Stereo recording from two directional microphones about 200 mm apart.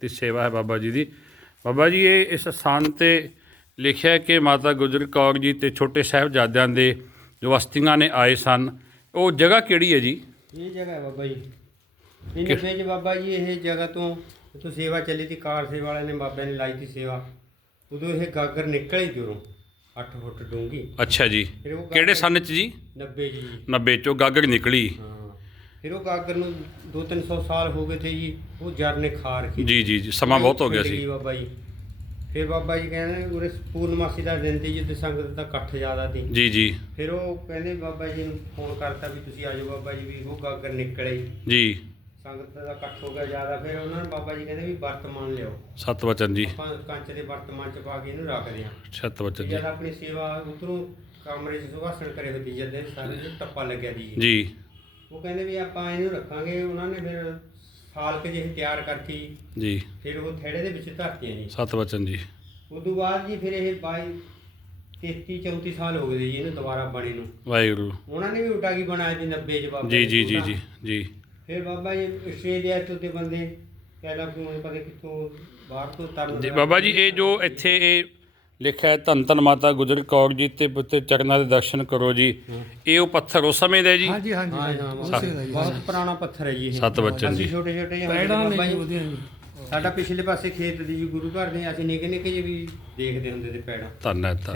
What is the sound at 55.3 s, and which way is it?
Speech, 20° right (ahead or behind).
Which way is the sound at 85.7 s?
5° right (ahead or behind).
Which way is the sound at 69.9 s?
Centre (ahead or behind).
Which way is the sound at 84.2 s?
15° right (ahead or behind).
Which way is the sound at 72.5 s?
20° right (ahead or behind).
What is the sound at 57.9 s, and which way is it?
Speech, 20° right (ahead or behind).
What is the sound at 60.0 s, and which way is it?
Speech, 20° right (ahead or behind).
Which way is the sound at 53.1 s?
Centre (ahead or behind).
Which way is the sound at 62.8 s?
20° right (ahead or behind).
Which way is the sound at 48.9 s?
Centre (ahead or behind).